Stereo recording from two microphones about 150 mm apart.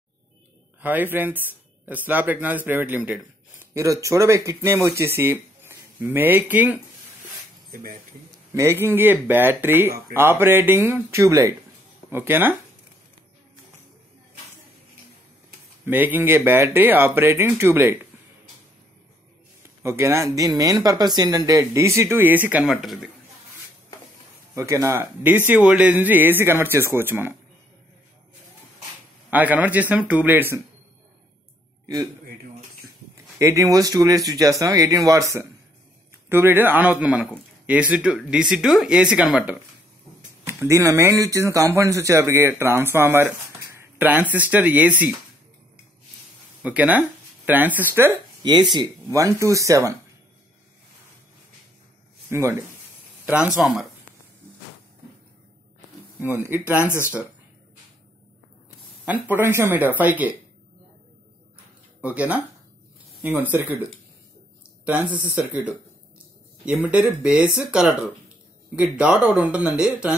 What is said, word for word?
Hi friends, slab technologies private limited. ఈరోజు చూడబోయే kit name వచ్చేసి making making a battery operating tube light. ఓకేనా? Making a battery operating tube light. ఓకేనా? దీని main purpose ఏంటంటే DC to AC converter. ఇది ఓకేనా? డీసీ వోల్టేజ్ నుంచి ఏసీ కన్వర్ట్ చేసుకోవచ్చు మనం. అలా కన్వర్ట్ చేసినాము tube lights. Eighteen volts tube lights use చేస్తాం. Eighteen watts tube light on అవుతుంది మనకు. AC to DC to AC converter. దీనిలో మెయిన్ యూజ్ చేసిన కాంపోనెంట్స్ వచ్చేటప్పటికి ట్రాన్స్ఫార్మర్, ట్రాన్సిస్టర్ ఏసీ. ఓకేనా? Transistor AC one two seven. ఇంకోండి ట్రాన్స్ఫార్మర్. ఇంకోండి ఈ ట్రాన్సిస్టర్ అండ్ పొటెన్షియోమీటర్ ఫైవ్ కే. ఓకేనా? ఇంకోండి circuit, transistor circuit, emitter, base, collector. ఇంక డాట్ ఒకటి ఉంటుందండి.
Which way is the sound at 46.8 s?
10° right (ahead or behind).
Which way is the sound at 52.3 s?
15° right (ahead or behind).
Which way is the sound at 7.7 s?
75° right (ahead or behind).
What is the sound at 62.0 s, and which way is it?
Speech, 10° right (ahead or behind).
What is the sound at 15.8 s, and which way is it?
Speech, 15° right (ahead or behind).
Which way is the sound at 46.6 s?
10° right (ahead or behind).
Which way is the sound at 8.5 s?
15° right (ahead or behind).